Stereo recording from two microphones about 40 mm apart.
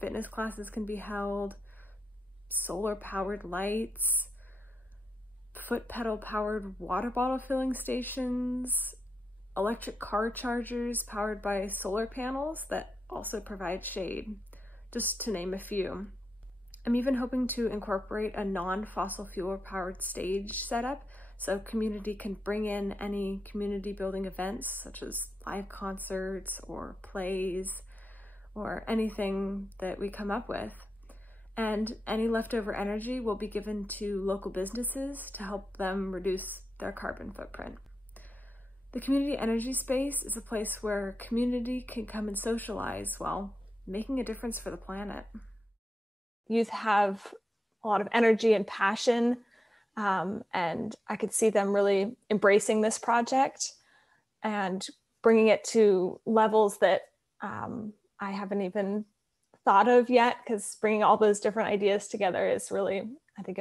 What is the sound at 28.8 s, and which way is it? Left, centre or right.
A woman's voice, left.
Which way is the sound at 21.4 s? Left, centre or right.
Left.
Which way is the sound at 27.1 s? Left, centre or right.
Left.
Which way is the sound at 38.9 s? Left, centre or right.
Left.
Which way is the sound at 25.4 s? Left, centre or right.
Left.